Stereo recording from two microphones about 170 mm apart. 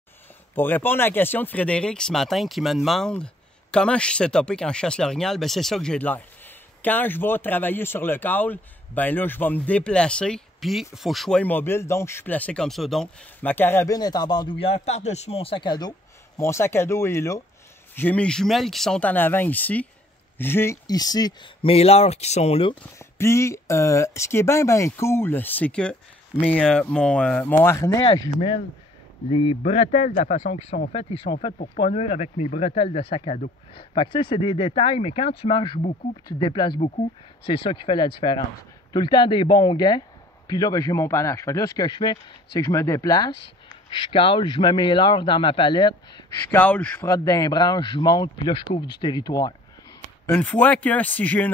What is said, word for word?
Pour répondre à la question de Frédéric ce matin qui me demande comment je suis setupé quand je chasse l'orignal, ben c'est ça que j'ai de l'air. Quand je vais travailler sur le call, ben là je vais me déplacer, puis il faut que je sois immobile, donc je suis placé comme ça. Donc ma carabine est en bandoulière par-dessus mon sac à dos. Mon sac à dos est là. J'ai mes jumelles qui sont en avant ici. J'ai ici mes leurres qui sont là. Puis euh, ce qui est bien bien cool, c'est que mes, euh, mon, euh, mon harnais à jumelles, les bretelles de la façon qu'ils sont faites, ils sont faites pour pas nuire avec mes bretelles de sac à dos. Fait que tu sais, c'est des détails, mais quand tu marches beaucoup et tu te déplaces beaucoup, c'est ça qui fait la différence. Tout le temps des bons gants, puis là, ben, j'ai mon panache. Fait que là, ce que je fais, c'est que je me déplace, je cale, je mets mes leurres dans ma palette, je cale, je frotte d'un branche, je monte, puis là, je couvre du territoire. Une fois que si j'ai une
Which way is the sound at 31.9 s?
45° left (ahead or behind).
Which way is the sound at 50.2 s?
10° left (ahead or behind).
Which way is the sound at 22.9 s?
15° left (ahead or behind).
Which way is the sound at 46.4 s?
10° left (ahead or behind).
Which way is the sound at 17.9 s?
10° left (ahead or behind).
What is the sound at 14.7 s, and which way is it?
Speech, 40° left (ahead or behind).